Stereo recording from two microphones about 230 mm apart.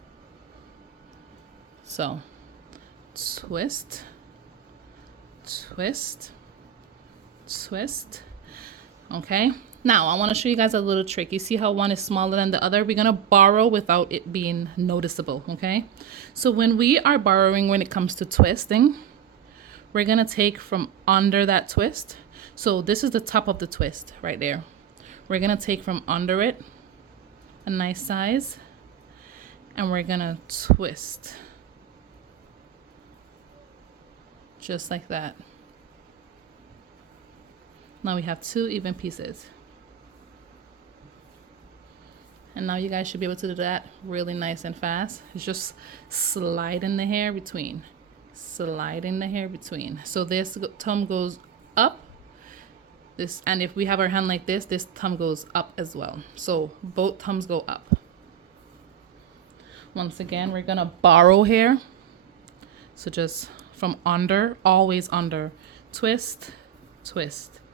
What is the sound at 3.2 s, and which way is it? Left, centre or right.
Speech, right.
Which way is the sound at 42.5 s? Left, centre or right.
Right.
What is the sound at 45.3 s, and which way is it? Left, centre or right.
Speech, right.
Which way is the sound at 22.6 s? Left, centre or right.
Right.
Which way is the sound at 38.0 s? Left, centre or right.
Right.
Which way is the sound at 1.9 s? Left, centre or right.
Right.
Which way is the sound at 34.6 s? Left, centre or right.
Right.